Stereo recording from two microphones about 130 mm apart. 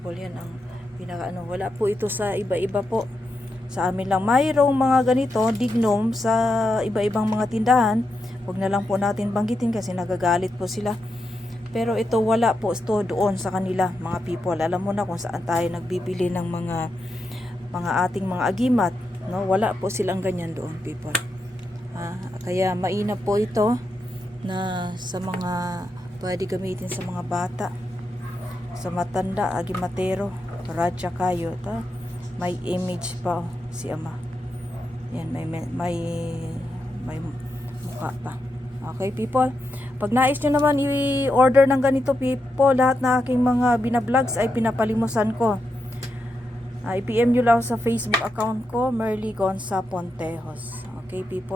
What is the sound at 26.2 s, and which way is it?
Speech, 25° right (ahead or behind).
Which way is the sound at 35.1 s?
10° right (ahead or behind).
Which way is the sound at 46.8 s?
15° right (ahead or behind).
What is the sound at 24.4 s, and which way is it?
Music, 35° right (ahead or behind).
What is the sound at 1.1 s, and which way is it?
A woman's voice, 5° right (ahead or behind).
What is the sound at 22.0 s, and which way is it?
Speech, 20° right (ahead or behind).